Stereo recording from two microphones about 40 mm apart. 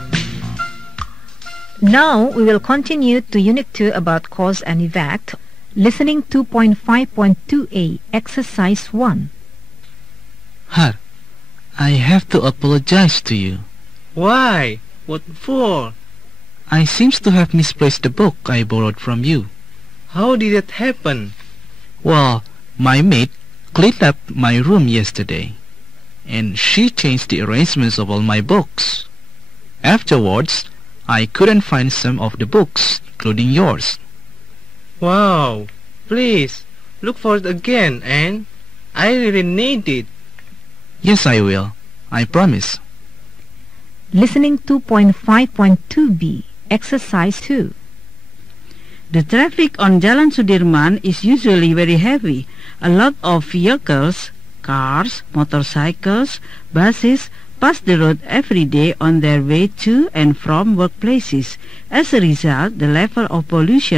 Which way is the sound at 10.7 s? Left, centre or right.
Centre.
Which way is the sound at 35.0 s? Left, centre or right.
Centre.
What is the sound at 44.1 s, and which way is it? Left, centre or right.
Speech, centre.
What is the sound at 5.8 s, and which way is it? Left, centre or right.
Speech, left.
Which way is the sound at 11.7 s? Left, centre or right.
Centre.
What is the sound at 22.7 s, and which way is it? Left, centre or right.
Speech, centre.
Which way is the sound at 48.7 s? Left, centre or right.
Centre.